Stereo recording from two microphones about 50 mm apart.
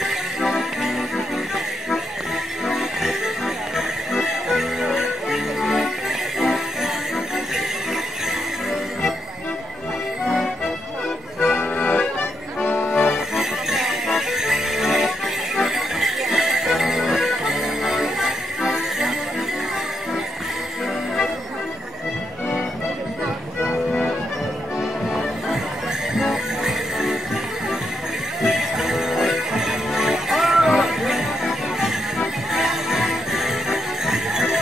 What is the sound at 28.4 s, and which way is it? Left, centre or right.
Music, centre.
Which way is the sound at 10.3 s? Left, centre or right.
Centre.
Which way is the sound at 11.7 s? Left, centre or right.
Left.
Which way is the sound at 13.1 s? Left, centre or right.
Centre.